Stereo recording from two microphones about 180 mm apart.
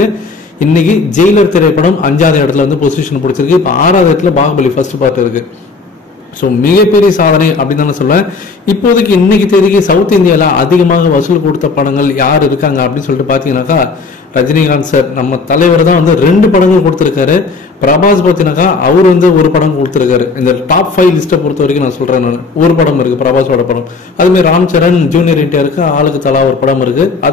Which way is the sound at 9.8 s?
50° left (ahead or behind).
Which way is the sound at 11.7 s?
50° left (ahead or behind).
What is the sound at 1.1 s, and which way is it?
A man's voice, 45° left (ahead or behind).